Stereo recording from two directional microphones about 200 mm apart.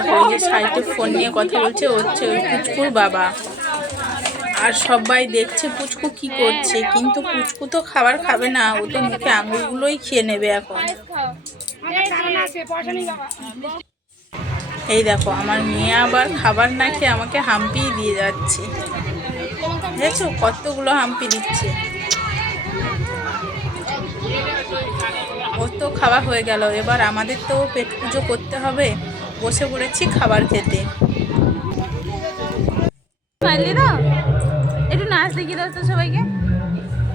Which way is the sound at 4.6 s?
5° right (ahead or behind).